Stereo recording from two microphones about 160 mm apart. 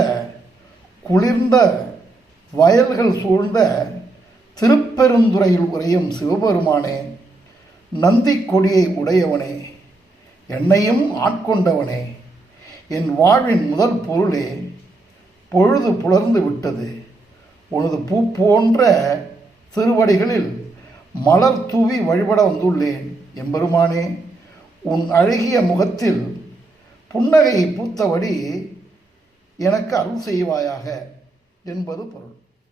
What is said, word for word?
குளிர்ந்த வயல்கள் சூழ்ந்த திருப்பெருந்துறையில் உறையும் சிவபெருமானே, நந்தி கொடியை உடையவனே, என்னையும் ஆட்கொண்டவனே, என் வாழ்வின் முதல் பொருளே, பொழுது புலர்ந்து விட்டது. உனது பூ போன்ற திருவடிகளில் மலர் தூவி வழிபட வந்துள்ளேன். எம்பெருமானே, உன் அழகிய முகத்தில் புன்னகை பூத்தபடி எனக்கு அருள் செய்வாயாக என்பது பொருள்.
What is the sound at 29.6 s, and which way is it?
Speech, 20° left (ahead or behind).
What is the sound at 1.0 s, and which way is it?
A man's voice, 25° left (ahead or behind).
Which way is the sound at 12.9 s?
20° left (ahead or behind).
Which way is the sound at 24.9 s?
15° left (ahead or behind).